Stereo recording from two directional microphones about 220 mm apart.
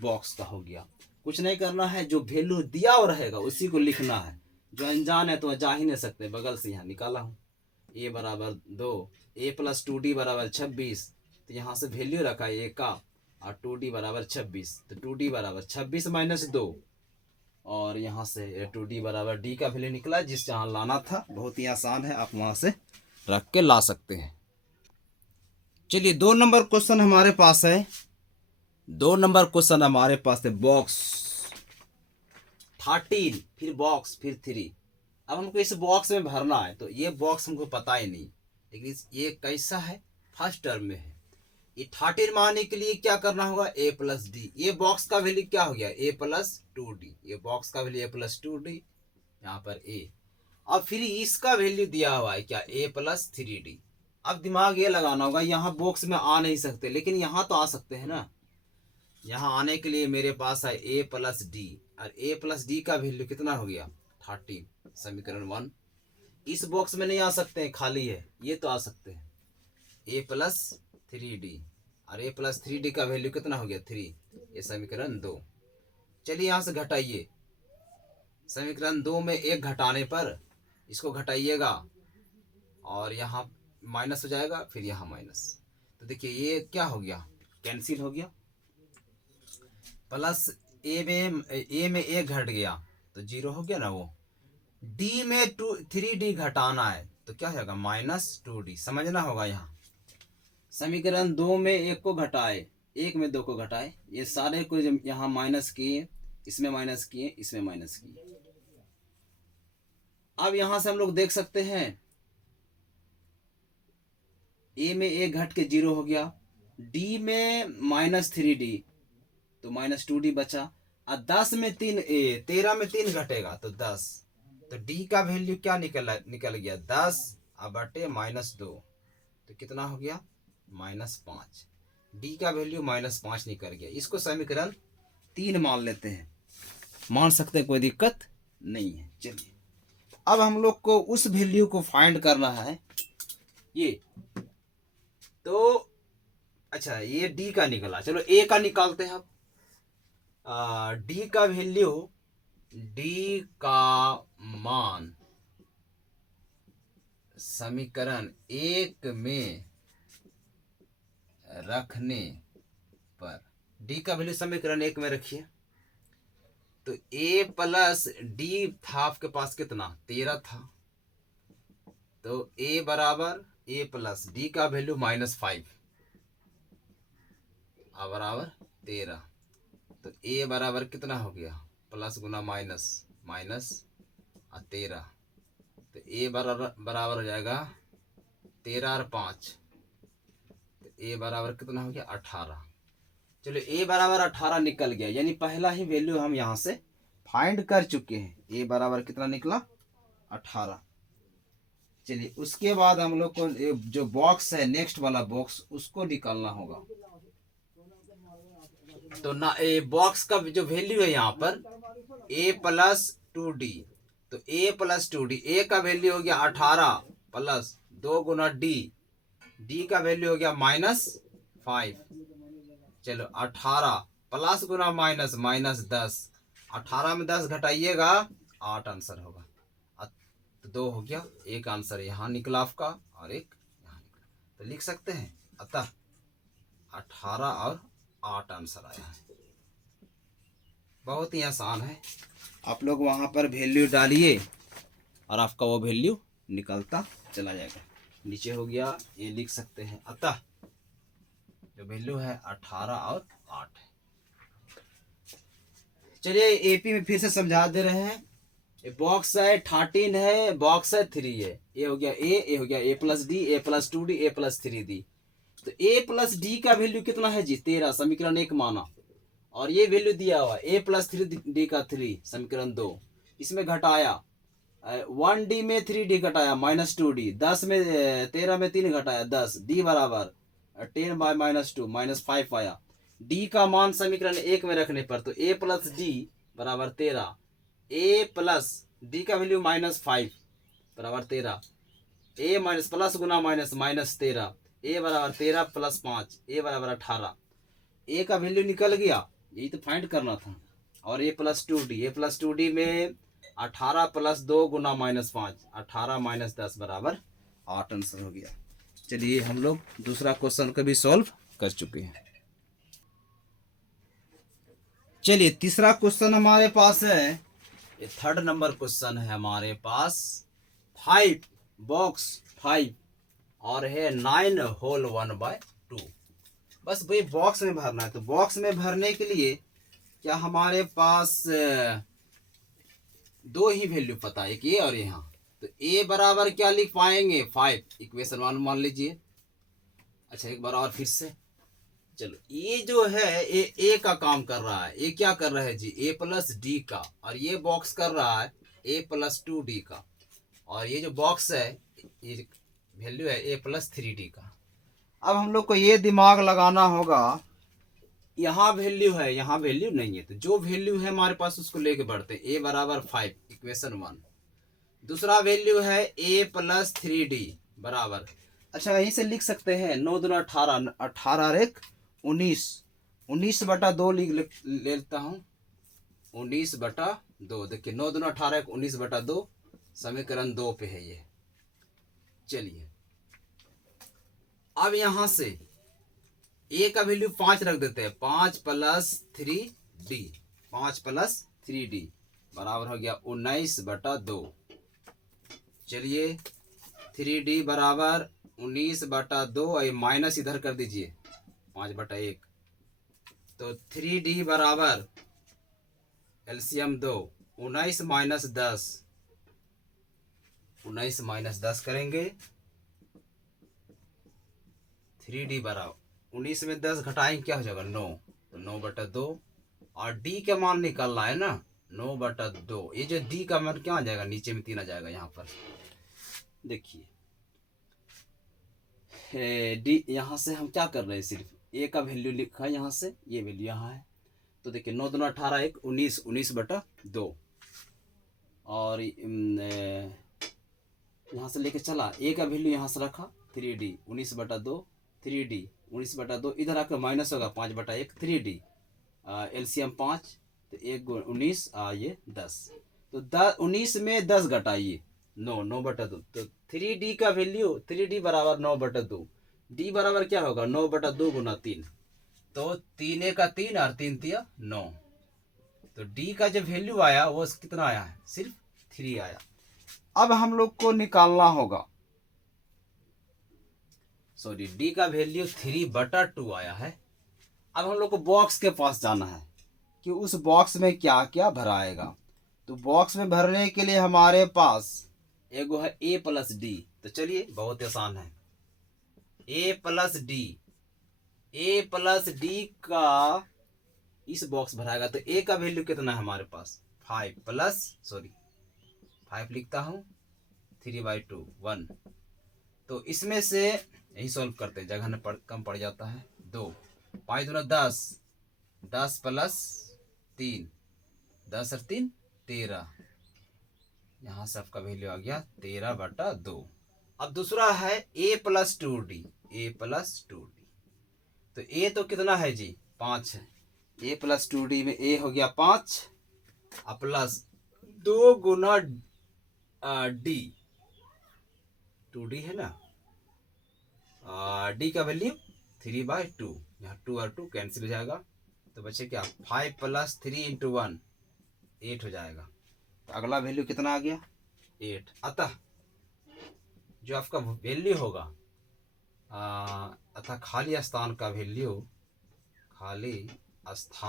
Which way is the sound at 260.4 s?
20° left (ahead or behind).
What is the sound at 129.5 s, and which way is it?
Speech, 15° left (ahead or behind).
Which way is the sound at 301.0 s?
20° left (ahead or behind).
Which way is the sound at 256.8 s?
35° left (ahead or behind).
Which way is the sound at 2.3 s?
20° left (ahead or behind).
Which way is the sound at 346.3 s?
20° left (ahead or behind).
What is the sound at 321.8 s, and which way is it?
Speech, 20° left (ahead or behind).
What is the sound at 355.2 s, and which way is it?
A man's voice, 10° left (ahead or behind).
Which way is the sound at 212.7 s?
Centre (ahead or behind).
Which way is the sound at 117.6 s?
35° left (ahead or behind).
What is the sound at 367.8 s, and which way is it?
A man's voice, 20° left (ahead or behind).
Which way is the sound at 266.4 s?
35° left (ahead or behind).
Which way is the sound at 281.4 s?
20° left (ahead or behind).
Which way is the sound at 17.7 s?
35° left (ahead or behind).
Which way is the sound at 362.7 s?
20° left (ahead or behind).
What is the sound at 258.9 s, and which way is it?
Speech, 35° left (ahead or behind).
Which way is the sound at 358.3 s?
10° left (ahead or behind).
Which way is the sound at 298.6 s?
25° left (ahead or behind).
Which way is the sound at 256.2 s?
20° left (ahead or behind).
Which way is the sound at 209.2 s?
Centre (ahead or behind).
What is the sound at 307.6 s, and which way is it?
Speech, 25° left (ahead or behind).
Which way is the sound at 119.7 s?
35° left (ahead or behind).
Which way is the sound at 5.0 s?
30° left (ahead or behind).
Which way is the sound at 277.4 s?
20° left (ahead or behind).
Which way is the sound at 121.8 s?
20° left (ahead or behind).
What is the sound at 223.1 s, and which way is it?
Speech, centre (ahead or behind).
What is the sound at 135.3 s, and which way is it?
Speech, 35° left (ahead or behind).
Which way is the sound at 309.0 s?
40° left (ahead or behind).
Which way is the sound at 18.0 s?
15° left (ahead or behind).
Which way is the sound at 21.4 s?
35° left (ahead or behind).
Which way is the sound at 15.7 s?
25° left (ahead or behind).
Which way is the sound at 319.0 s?
20° left (ahead or behind).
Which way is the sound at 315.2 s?
30° left (ahead or behind).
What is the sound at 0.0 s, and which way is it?
Speech, 25° left (ahead or behind).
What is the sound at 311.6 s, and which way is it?
Speech, 25° left (ahead or behind).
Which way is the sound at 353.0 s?
5° left (ahead or behind).